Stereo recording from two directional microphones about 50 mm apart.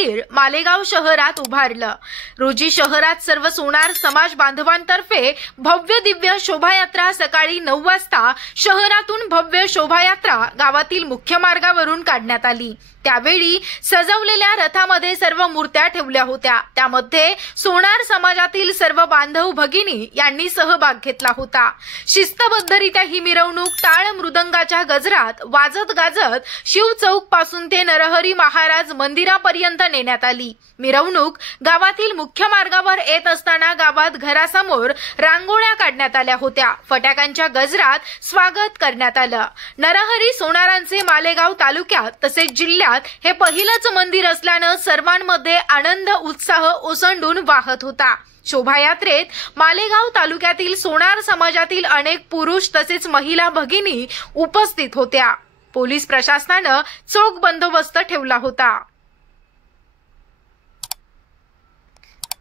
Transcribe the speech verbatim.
मालेगाव शहरात उभारलं। रोजी शहरात सर्व सोनार समाज बांधवांतर्फे भव्य दिव्य शोभायात्रा सकाळी नऊ वाजता शहरातून भव्य शोभायात्रा गावातील मुख्य मार्गावरून काढण्यात आली। त्यावेळी सजवलेल्या रथामध्ये सर्व मूर्त्या ठेवल्या होत्या। त्यामध्ये सोनार समाजातील सर्व बांधव भगिनी यांनी सहभाग घेतला होता। शिस्तबद्धरित्या ही मिरवणूक टाळ मृदंगाच्या गजरात वाजत गाजत शिव चौक पासून ते नरहरी महाराज मंदिरापर्यंत नेण्यात आली। मिरवणूक गावातील मुख्य मार्गावर येत असताना गावात घरासमोर रांगोळ्या काढण्यात आल्या होत्या। फटाक्यांच्या गजरात स्वागत करण्यात आलं। नरहरी सोनारांचे मालेगाव तालुक्यात तसेच जिल्ह्यात हे पहिलंच मंदिर असल्यानं सर्वांमध्ये आनंद उत्साह ओसंडून वाहत होता। शोभायात्रेत मालेगाव तालुक्यातील सोनार समाजातील अनेक पुरुष तसेच महिला भगिनी उपस्थित होत्या। पोलीस प्रशासनानं चोख बंदोबस्त ठेवला होता।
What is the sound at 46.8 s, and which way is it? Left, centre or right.
A woman's voice, left.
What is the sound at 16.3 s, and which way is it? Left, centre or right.
Speech, left.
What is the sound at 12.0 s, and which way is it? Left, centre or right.
A woman's voice, left.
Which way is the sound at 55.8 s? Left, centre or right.
Left.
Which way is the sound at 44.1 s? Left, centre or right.
Left.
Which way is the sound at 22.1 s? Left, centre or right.
Left.